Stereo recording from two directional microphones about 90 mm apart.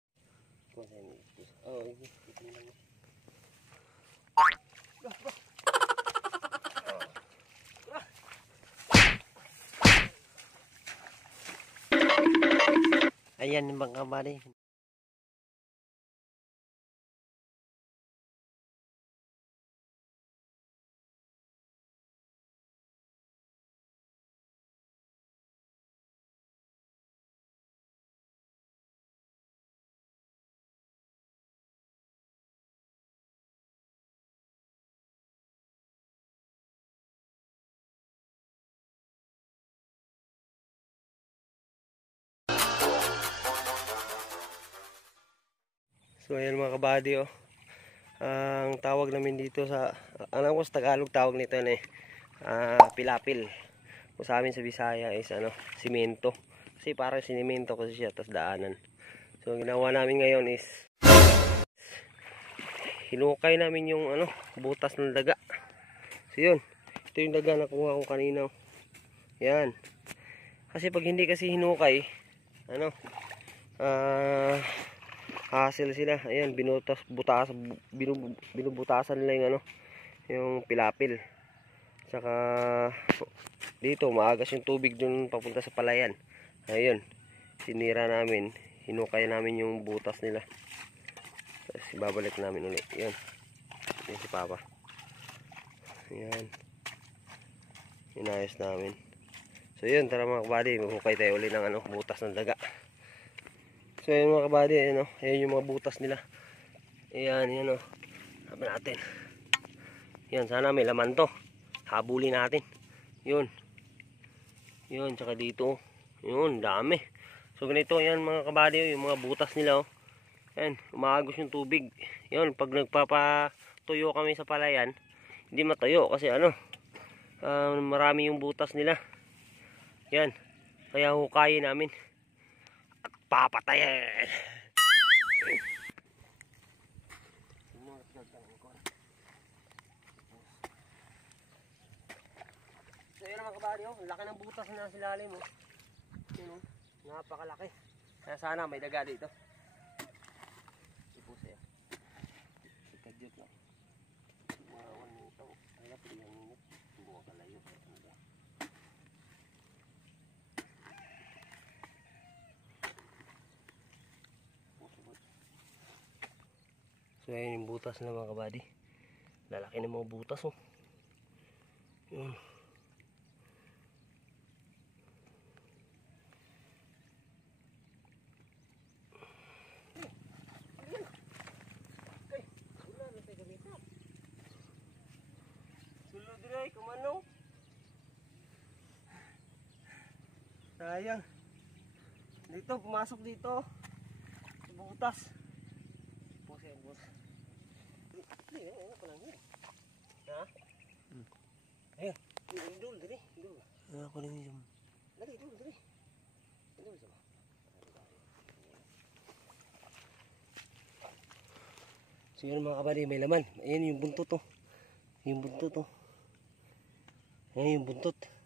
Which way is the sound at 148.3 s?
15° right (ahead or behind).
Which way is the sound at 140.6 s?
5° right (ahead or behind).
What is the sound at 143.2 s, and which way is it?
Boat, 20° right (ahead or behind).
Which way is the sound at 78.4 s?
25° right (ahead or behind).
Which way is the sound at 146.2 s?
Centre (ahead or behind).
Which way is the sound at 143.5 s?
10° right (ahead or behind).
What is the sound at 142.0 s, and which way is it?
Rowboat, centre (ahead or behind).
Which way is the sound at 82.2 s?
15° right (ahead or behind).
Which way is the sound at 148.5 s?
5° right (ahead or behind).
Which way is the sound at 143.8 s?
15° right (ahead or behind).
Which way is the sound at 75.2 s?
20° right (ahead or behind).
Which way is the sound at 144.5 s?
35° right (ahead or behind).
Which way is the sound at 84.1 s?
50° right (ahead or behind).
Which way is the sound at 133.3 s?
Centre (ahead or behind).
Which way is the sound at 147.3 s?
25° right (ahead or behind).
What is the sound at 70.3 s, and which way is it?
A man's voice, 20° right (ahead or behind).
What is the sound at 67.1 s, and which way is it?
Speech, 70° left (ahead or behind).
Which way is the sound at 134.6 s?
Centre (ahead or behind).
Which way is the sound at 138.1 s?
20° right (ahead or behind).